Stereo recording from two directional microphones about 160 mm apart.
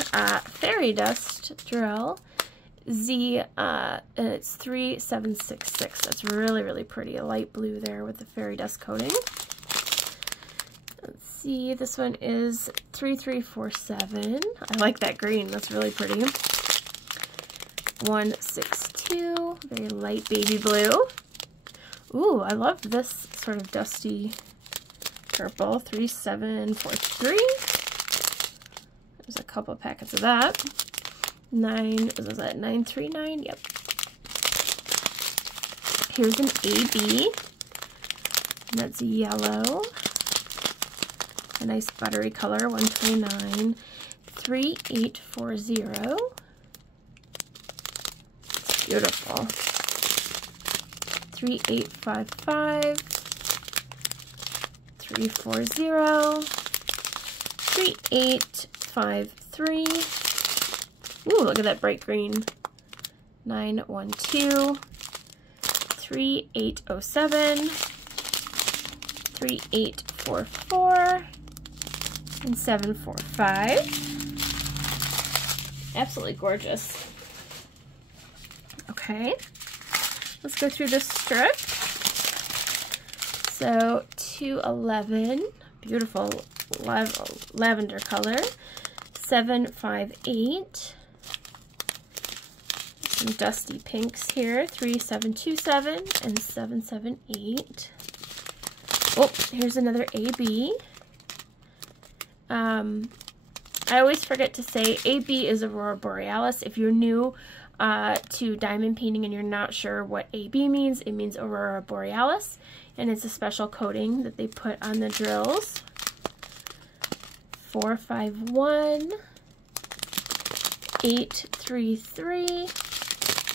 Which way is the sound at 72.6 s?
15° right (ahead or behind).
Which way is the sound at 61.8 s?
15° right (ahead or behind).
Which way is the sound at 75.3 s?
10° left (ahead or behind).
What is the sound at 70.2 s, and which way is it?
Speech, 15° right (ahead or behind).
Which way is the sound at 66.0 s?
15° right (ahead or behind).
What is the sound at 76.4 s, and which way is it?
Speech, 35° left (ahead or behind).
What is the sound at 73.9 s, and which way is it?
Crumpling, 35° left (ahead or behind).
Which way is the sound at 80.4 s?
5° right (ahead or behind).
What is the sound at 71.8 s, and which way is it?
Crumpling, 30° right (ahead or behind).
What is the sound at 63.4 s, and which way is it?
Speech, 15° right (ahead or behind).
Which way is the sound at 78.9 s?
15° right (ahead or behind).